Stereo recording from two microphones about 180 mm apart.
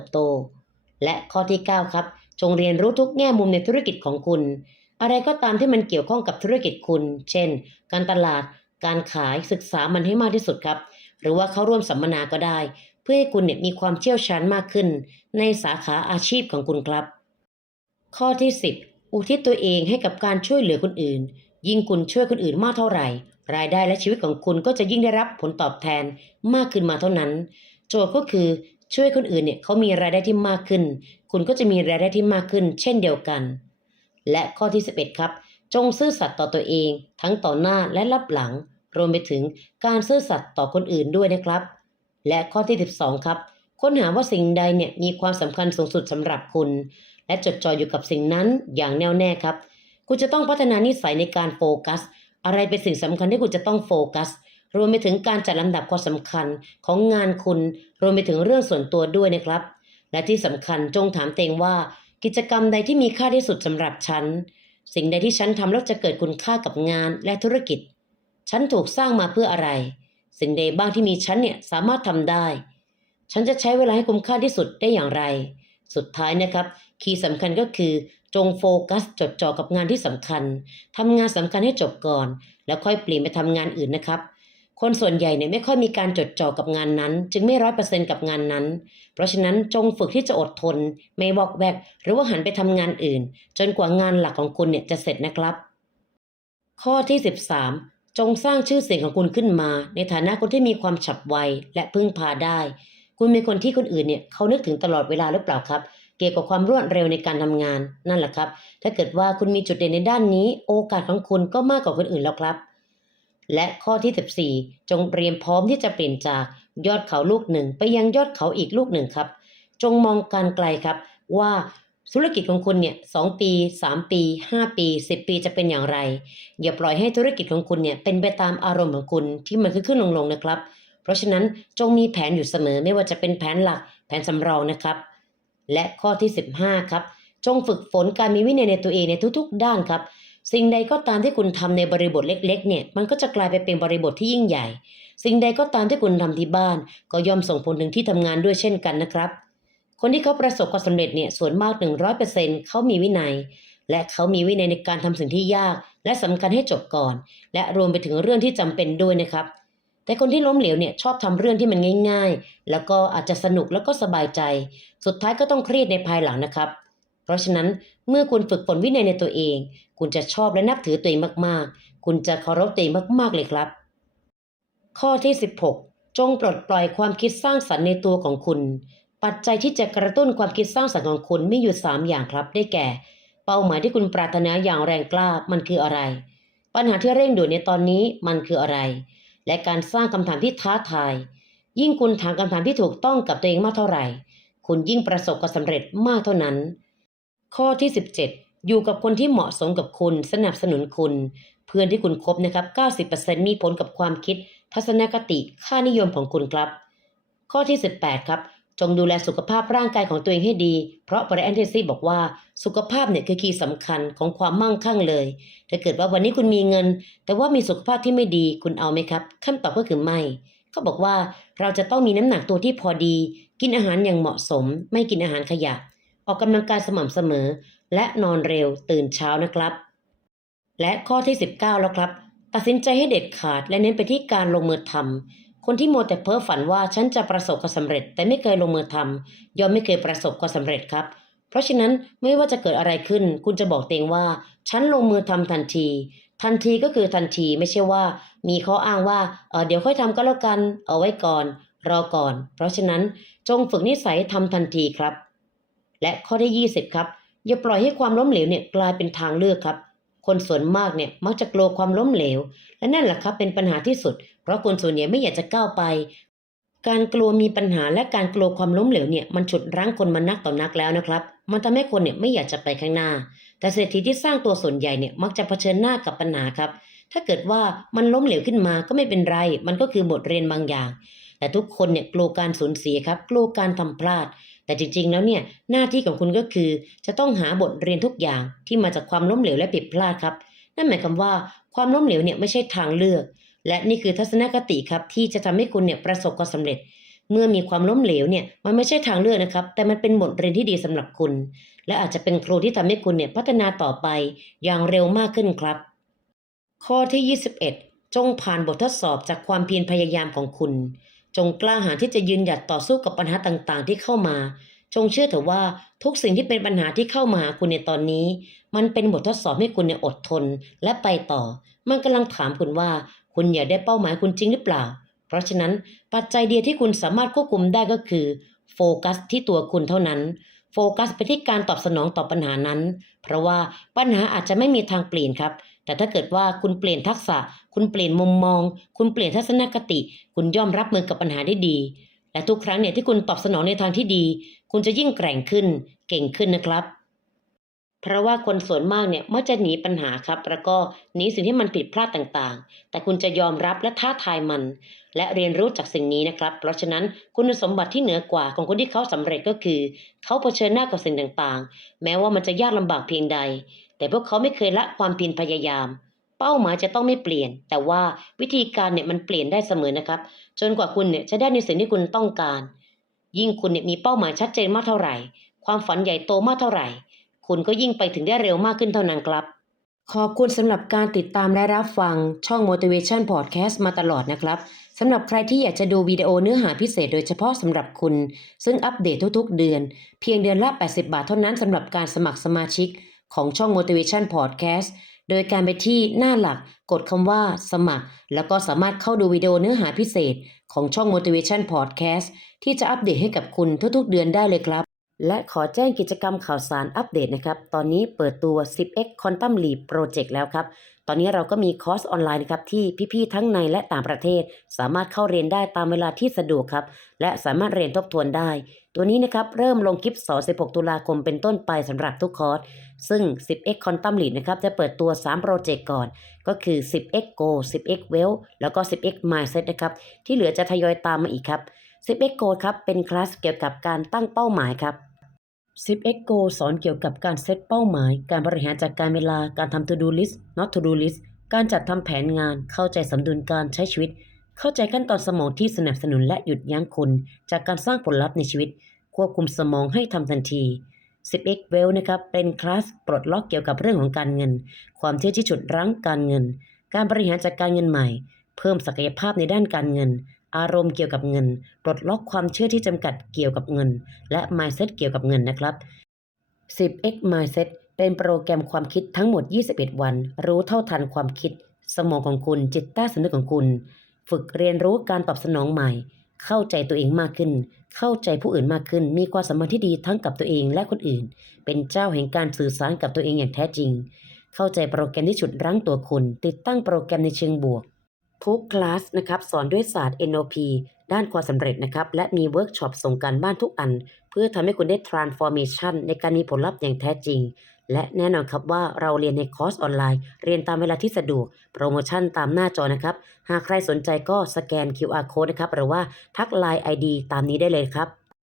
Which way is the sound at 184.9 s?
30° left (ahead or behind).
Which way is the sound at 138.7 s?
30° left (ahead or behind).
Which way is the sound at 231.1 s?
35° left (ahead or behind).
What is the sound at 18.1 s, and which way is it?
Speech, 40° left (ahead or behind).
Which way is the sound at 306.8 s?
40° left (ahead or behind).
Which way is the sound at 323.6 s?
35° left (ahead or behind).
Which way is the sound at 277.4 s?
45° left (ahead or behind).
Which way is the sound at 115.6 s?
30° left (ahead or behind).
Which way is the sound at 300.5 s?
40° left (ahead or behind).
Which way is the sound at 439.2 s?
15° left (ahead or behind).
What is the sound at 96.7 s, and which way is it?
A woman's voice, 35° left (ahead or behind).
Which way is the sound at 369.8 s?
30° left (ahead or behind).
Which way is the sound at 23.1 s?
40° left (ahead or behind).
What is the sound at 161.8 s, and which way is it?
Speech, 30° left (ahead or behind).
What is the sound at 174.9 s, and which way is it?
Speech, 35° left (ahead or behind).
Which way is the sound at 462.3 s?
15° left (ahead or behind).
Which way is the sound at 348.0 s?
40° left (ahead or behind).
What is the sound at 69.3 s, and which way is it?
A woman's voice, 35° left (ahead or behind).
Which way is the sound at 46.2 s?
30° left (ahead or behind).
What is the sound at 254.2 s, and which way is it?
Speech, 35° left (ahead or behind).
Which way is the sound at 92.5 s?
35° left (ahead or behind).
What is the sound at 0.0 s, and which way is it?
Speech, 35° left (ahead or behind).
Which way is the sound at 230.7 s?
40° left (ahead or behind).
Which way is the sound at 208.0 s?
35° left (ahead or behind).